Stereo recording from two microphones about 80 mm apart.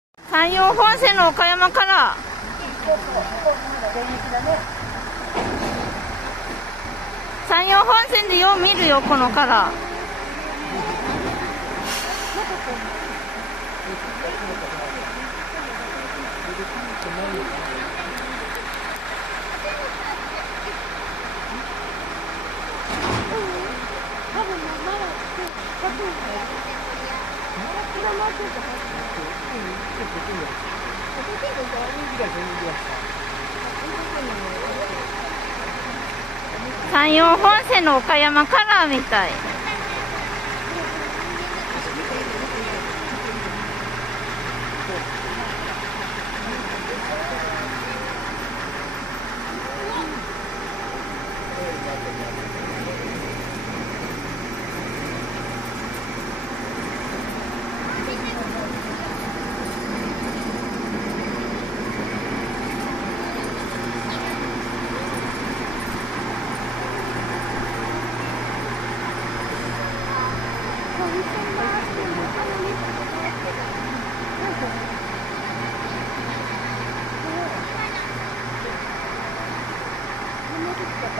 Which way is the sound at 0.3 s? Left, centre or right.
Left.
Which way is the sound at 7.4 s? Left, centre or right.
Left.